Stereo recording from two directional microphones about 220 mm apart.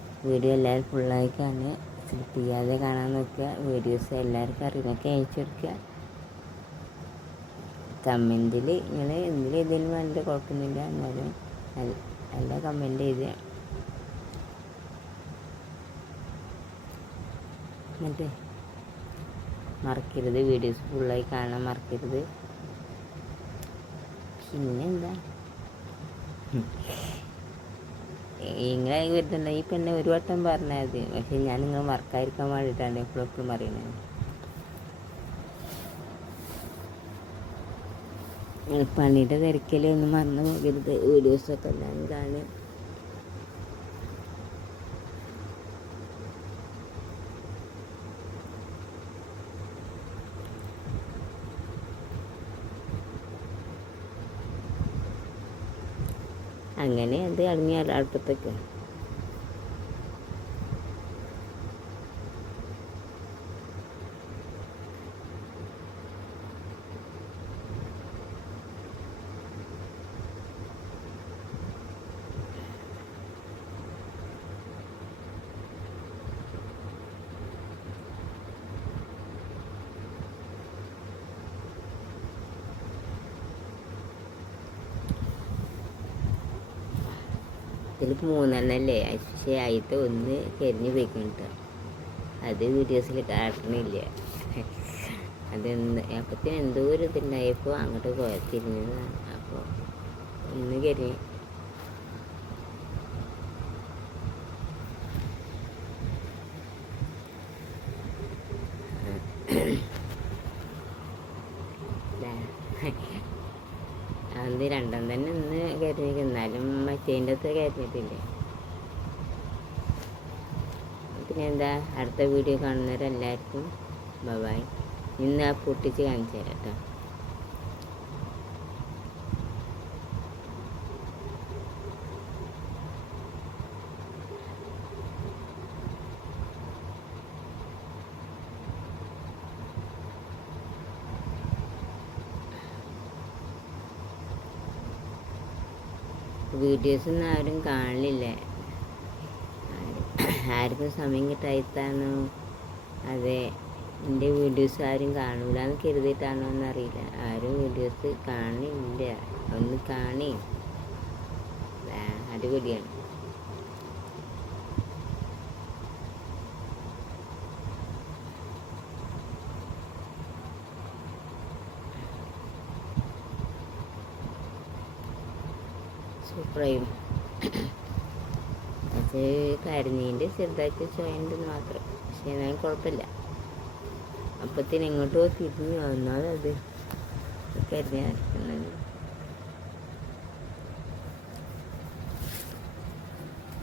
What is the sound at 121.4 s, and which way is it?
Speech, centre (ahead or behind).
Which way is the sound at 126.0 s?
Centre (ahead or behind).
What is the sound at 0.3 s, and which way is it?
Speech, 5° left (ahead or behind).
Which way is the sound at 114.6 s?
5° right (ahead or behind).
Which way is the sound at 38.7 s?
30° left (ahead or behind).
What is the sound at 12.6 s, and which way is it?
Speech, 5° left (ahead or behind).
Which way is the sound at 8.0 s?
10° left (ahead or behind).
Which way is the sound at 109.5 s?
Centre (ahead or behind).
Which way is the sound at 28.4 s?
Centre (ahead or behind).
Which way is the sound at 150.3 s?
Centre (ahead or behind).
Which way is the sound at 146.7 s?
Centre (ahead or behind).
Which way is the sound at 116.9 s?
Centre (ahead or behind).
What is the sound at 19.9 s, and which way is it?
Speech, 5° left (ahead or behind).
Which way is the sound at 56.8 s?
5° left (ahead or behind).